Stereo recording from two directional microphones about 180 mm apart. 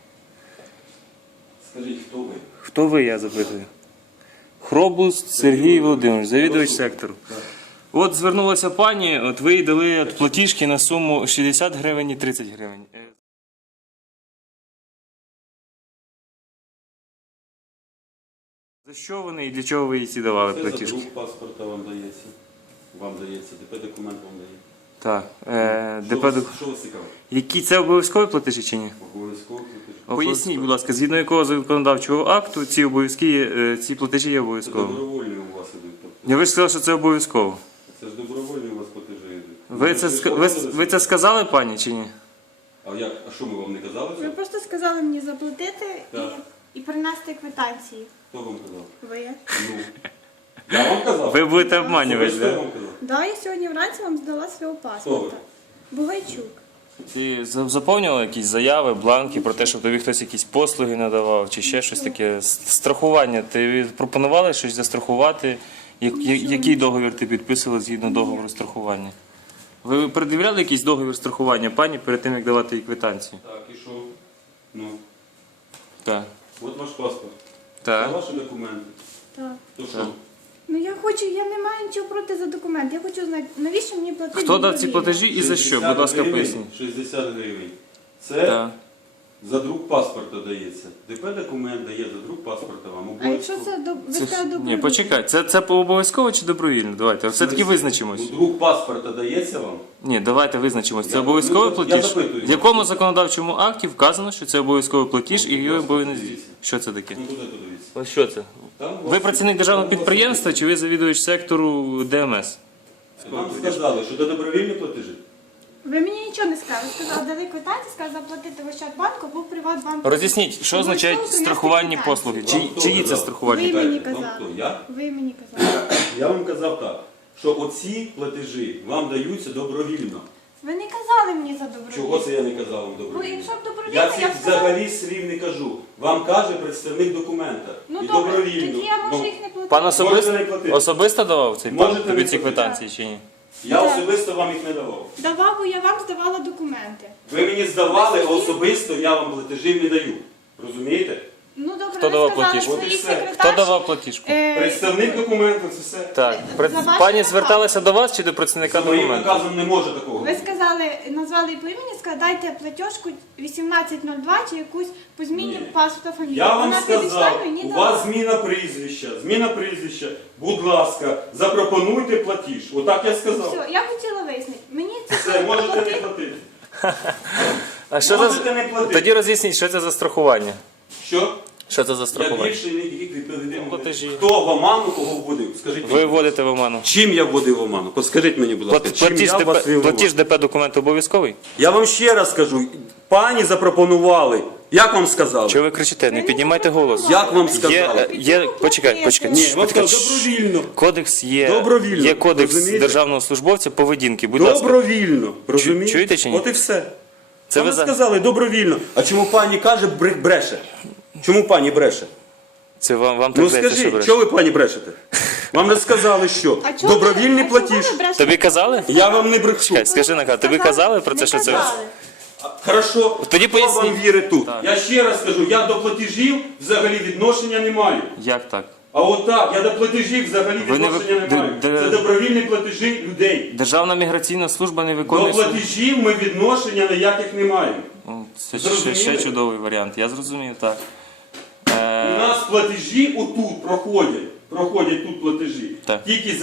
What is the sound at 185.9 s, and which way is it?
Speech, 45° right (ahead or behind).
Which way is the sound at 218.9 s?
30° right (ahead or behind).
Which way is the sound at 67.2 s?
45° right (ahead or behind).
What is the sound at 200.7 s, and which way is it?
Speech, 55° right (ahead or behind).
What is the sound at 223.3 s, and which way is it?
A man's voice, 40° right (ahead or behind).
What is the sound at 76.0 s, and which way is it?
Speech, 30° right (ahead or behind).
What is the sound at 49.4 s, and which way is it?
A man's voice, 10° right (ahead or behind).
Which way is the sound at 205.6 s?
55° right (ahead or behind).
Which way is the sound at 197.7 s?
55° right (ahead or behind).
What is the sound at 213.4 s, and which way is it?
A man's voice, 10° right (ahead or behind).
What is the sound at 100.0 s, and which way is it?
Speech, 25° right (ahead or behind).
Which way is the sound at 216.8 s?
20° right (ahead or behind).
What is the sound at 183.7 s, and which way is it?
A man's voice, 30° right (ahead or behind).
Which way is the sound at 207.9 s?
15° right (ahead or behind).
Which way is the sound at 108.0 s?
5° left (ahead or behind).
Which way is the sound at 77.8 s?
25° right (ahead or behind).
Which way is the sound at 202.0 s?
55° right (ahead or behind).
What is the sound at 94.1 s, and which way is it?
Speech, 30° right (ahead or behind).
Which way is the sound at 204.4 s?
10° right (ahead or behind).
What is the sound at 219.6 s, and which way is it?
Speech, 50° right (ahead or behind).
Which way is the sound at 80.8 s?
50° right (ahead or behind).